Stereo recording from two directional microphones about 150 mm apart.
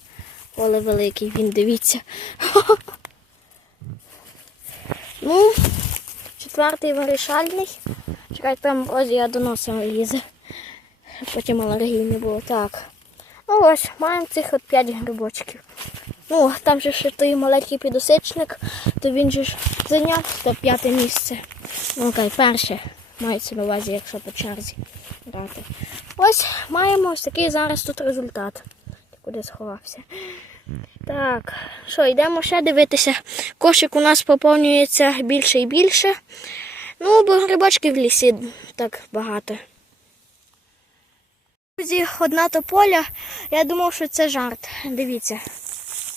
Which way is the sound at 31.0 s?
15° left (ahead or behind).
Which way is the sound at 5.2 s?
30° left (ahead or behind).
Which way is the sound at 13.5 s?
20° left (ahead or behind).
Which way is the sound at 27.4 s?
15° left (ahead or behind).